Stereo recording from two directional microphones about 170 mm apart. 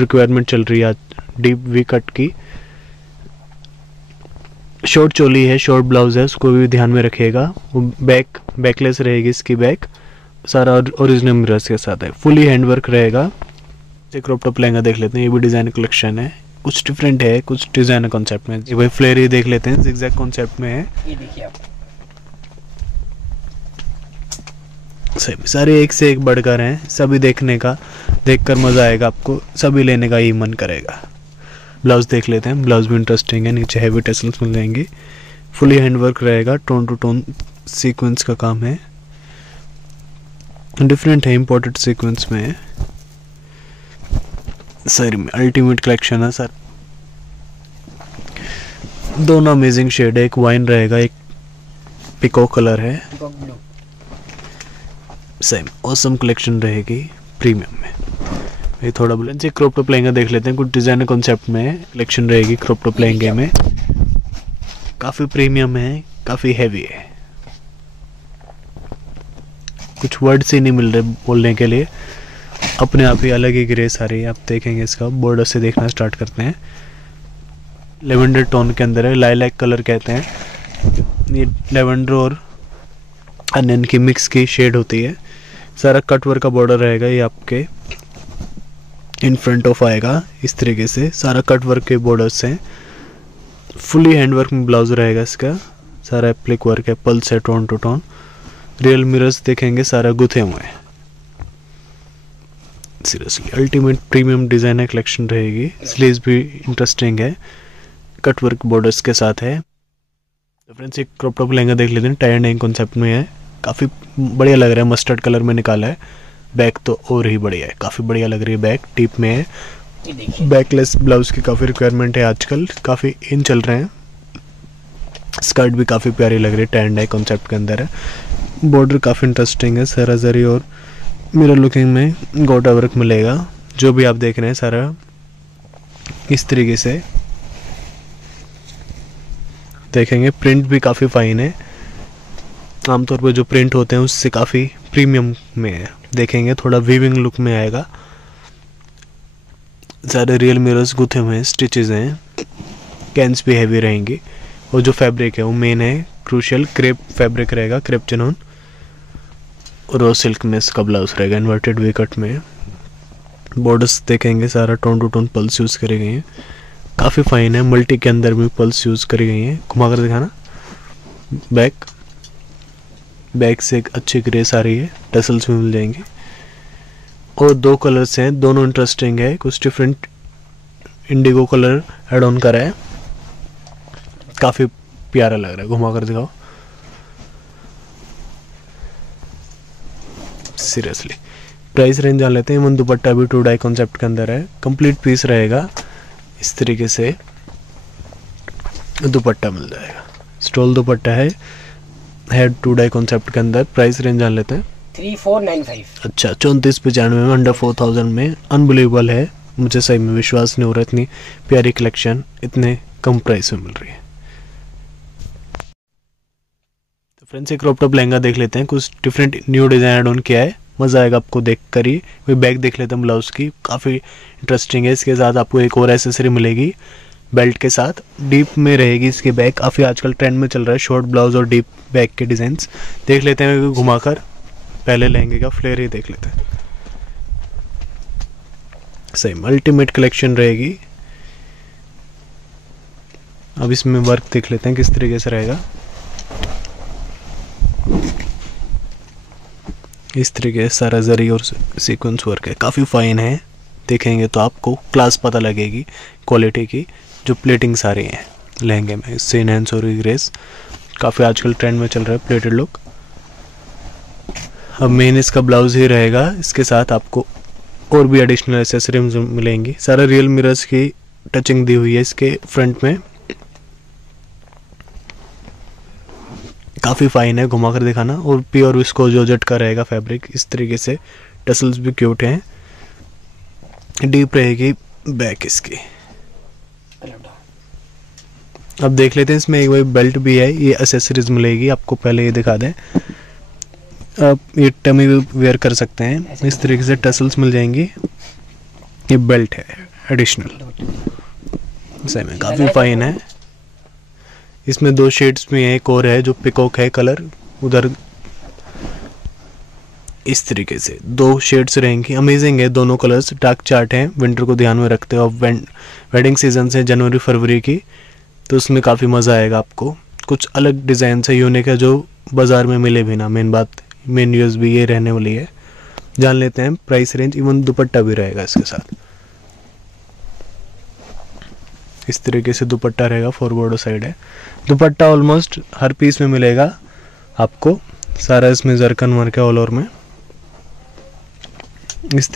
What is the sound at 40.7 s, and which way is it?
Speech, centre (ahead or behind).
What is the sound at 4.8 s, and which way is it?
Speech, centre (ahead or behind).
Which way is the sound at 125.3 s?
5° left (ahead or behind).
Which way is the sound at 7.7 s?
Centre (ahead or behind).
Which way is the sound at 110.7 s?
10° left (ahead or behind).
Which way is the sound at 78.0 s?
5° left (ahead or behind).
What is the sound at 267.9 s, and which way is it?
Speech, 5° right (ahead or behind).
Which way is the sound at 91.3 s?
5° left (ahead or behind).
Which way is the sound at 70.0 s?
5° left (ahead or behind).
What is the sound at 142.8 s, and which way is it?
Speech, 5° right (ahead or behind).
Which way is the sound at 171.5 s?
5° left (ahead or behind).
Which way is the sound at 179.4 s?
20° left (ahead or behind).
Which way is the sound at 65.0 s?
Centre (ahead or behind).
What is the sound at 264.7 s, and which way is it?
Speech, 5° left (ahead or behind).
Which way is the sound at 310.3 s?
5° left (ahead or behind).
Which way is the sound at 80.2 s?
65° right (ahead or behind).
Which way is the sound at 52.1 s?
Centre (ahead or behind).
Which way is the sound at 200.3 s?
10° right (ahead or behind).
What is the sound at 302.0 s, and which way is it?
Speech, 5° left (ahead or behind).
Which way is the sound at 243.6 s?
5° left (ahead or behind).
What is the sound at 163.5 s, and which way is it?
Speech, 10° left (ahead or behind).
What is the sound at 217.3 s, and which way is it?
Speech, 5° left (ahead or behind).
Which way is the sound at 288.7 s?
5° left (ahead or behind).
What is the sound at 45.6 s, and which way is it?
Speech, centre (ahead or behind).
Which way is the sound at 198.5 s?
5° right (ahead or behind).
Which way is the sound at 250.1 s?
5° left (ahead or behind).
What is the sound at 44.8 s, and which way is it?
Speech, 5° left (ahead or behind).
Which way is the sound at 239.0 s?
5° left (ahead or behind).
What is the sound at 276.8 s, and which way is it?
Speech, 5° left (ahead or behind).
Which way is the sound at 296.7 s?
Centre (ahead or behind).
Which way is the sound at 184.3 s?
Centre (ahead or behind).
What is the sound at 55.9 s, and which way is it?
Speech, 5° left (ahead or behind).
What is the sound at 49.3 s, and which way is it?
Speech, 5° left (ahead or behind).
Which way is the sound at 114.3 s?
5° left (ahead or behind).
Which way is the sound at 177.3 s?
5° left (ahead or behind).